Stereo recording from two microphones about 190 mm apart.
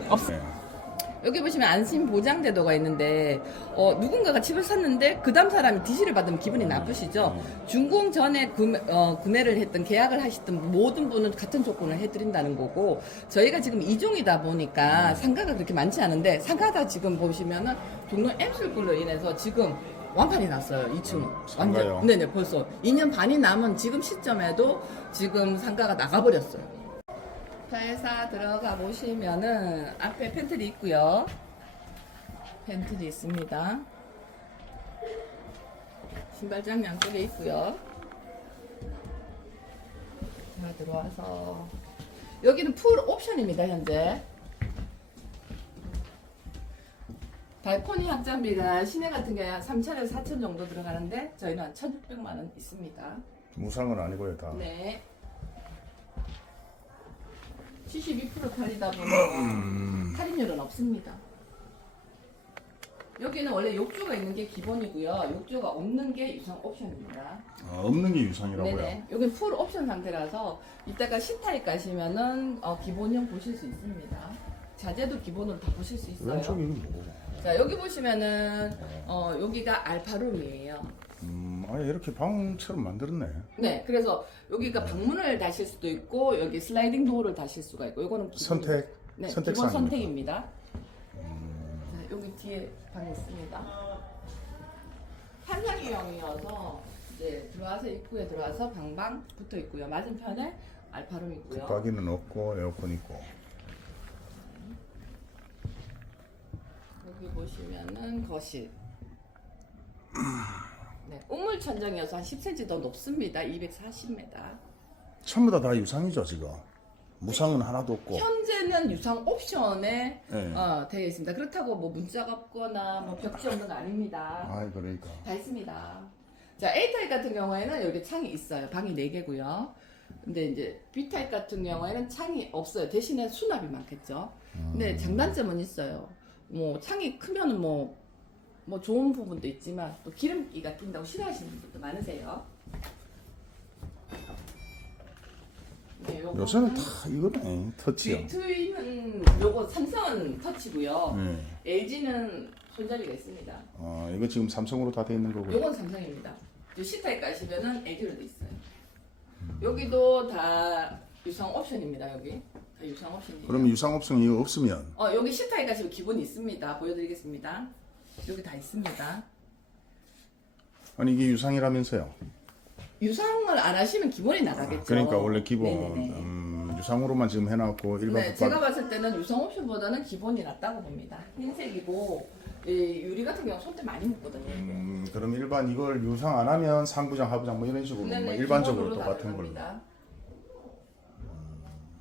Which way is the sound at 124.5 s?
15° left (ahead or behind).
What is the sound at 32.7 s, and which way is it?
A woman's voice, 50° left (ahead or behind).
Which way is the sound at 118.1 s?
50° right (ahead or behind).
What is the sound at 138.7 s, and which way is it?
A woman's voice, 15° left (ahead or behind).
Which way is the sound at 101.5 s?
20° left (ahead or behind).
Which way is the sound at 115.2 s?
5° right (ahead or behind).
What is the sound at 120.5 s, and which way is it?
A woman's voice, 55° right (ahead or behind).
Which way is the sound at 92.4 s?
15° right (ahead or behind).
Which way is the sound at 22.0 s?
65° left (ahead or behind).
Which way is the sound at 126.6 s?
35° left (ahead or behind).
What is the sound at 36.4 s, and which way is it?
Speech, 60° left (ahead or behind).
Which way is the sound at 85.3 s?
35° left (ahead or behind).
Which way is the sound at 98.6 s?
50° right (ahead or behind).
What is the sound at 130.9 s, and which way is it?
A woman's voice, 35° left (ahead or behind).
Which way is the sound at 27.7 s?
70° left (ahead or behind).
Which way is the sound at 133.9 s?
40° left (ahead or behind).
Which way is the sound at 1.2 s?
50° left (ahead or behind).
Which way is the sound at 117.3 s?
20° right (ahead or behind).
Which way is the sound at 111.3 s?
25° right (ahead or behind).